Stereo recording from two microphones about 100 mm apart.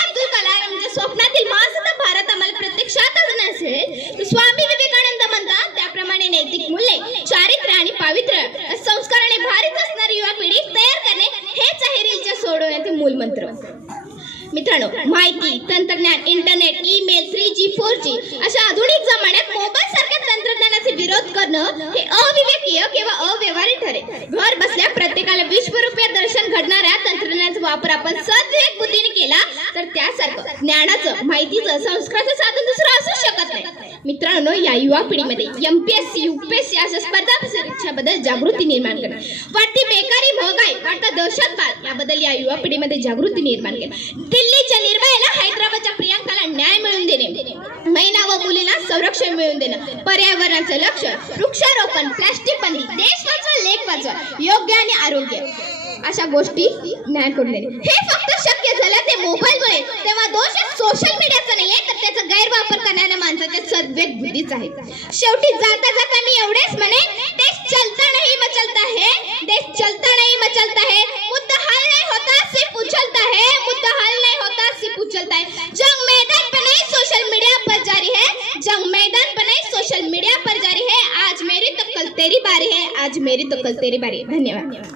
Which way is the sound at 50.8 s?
25° right (ahead or behind).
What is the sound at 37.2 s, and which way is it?
A woman's voice, 20° right (ahead or behind).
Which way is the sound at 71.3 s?
5° right (ahead or behind).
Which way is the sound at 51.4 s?
15° right (ahead or behind).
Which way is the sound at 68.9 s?
10° right (ahead or behind).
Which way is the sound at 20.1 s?
15° right (ahead or behind).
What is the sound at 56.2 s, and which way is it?
A woman's voice, 25° right (ahead or behind).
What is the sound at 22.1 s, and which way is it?
A woman's voice, 15° right (ahead or behind).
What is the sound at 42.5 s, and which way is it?
A child's voice, 15° right (ahead or behind).